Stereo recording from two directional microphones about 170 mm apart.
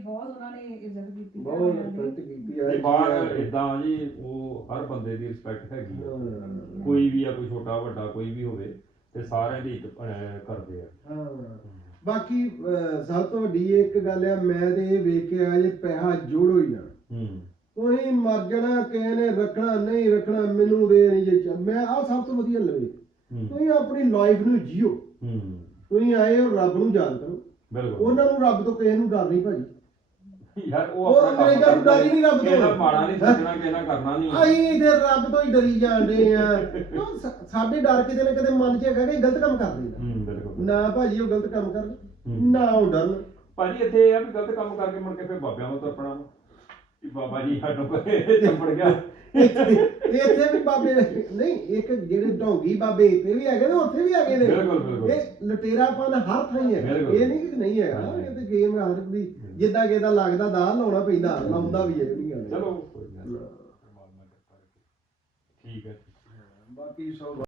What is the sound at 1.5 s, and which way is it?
Speech, 35° left (ahead or behind).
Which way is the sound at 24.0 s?
30° left (ahead or behind).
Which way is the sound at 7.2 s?
30° left (ahead or behind).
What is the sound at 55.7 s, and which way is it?
A man's voice, 35° left (ahead or behind).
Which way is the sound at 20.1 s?
30° left (ahead or behind).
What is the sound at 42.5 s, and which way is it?
Speech, 30° left (ahead or behind).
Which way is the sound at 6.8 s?
45° left (ahead or behind).